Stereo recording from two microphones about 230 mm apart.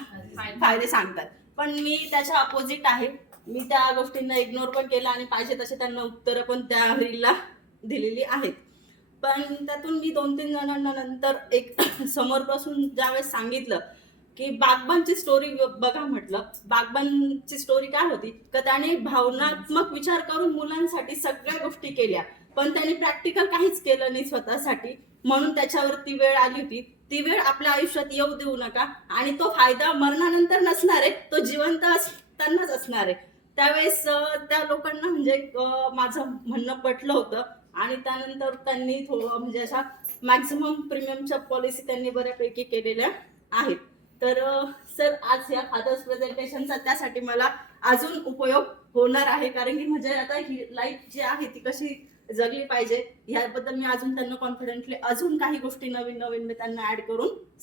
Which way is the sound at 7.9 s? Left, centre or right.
Centre.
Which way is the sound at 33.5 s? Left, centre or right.
Left.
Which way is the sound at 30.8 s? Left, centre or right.
Centre.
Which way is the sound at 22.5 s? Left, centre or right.
Centre.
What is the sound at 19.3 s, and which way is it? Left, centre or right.
A woman's voice, centre.